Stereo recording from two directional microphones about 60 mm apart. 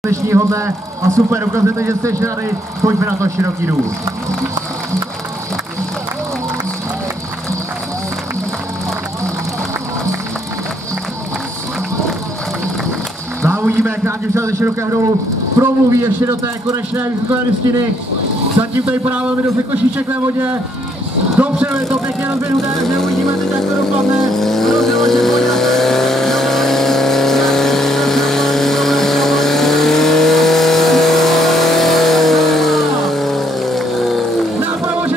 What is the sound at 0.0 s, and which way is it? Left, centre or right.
A man's voice, right.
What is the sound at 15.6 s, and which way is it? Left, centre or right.
Speech, right.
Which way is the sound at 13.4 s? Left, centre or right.
Right.